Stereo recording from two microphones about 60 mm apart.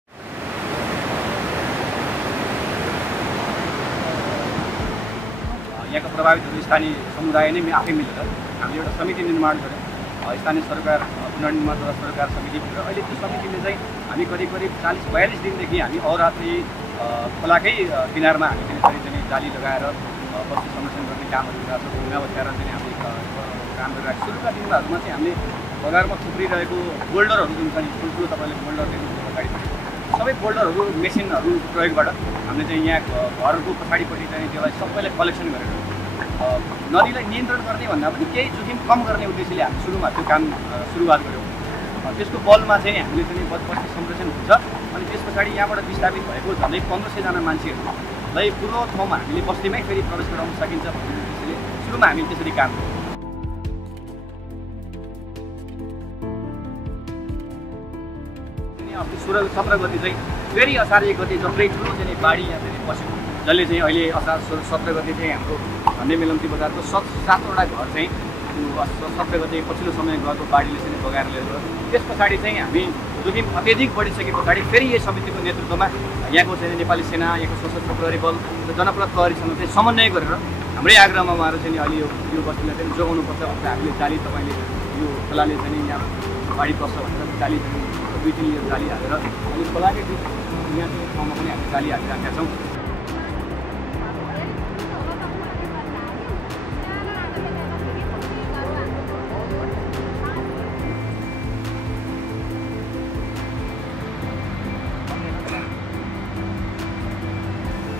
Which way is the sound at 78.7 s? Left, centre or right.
Centre.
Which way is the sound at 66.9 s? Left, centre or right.
Centre.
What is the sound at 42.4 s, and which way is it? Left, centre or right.
Speech, centre.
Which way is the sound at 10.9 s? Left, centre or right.
Centre.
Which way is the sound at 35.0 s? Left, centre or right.
Centre.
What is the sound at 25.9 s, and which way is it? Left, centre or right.
Speech, centre.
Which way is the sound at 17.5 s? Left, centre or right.
Centre.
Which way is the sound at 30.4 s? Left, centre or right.
Centre.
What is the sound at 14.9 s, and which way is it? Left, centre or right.
Speech, centre.